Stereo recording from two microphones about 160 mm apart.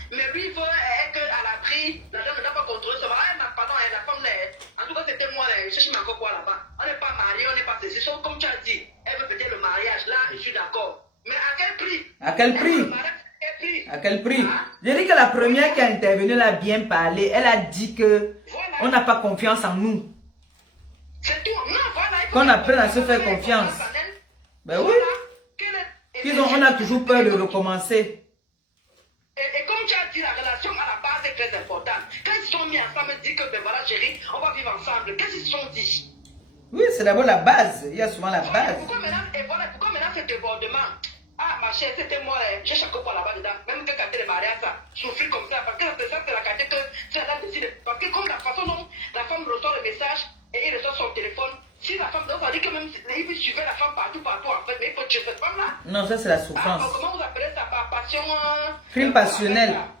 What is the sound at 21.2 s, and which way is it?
Chuckle, 55° left (ahead or behind).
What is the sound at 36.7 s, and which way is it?
Speech, centre (ahead or behind).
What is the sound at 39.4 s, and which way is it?
Speech, 50° left (ahead or behind).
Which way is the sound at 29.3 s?
45° left (ahead or behind).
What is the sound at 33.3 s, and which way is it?
Speech, 55° left (ahead or behind).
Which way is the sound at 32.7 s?
40° left (ahead or behind).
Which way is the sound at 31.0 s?
55° left (ahead or behind).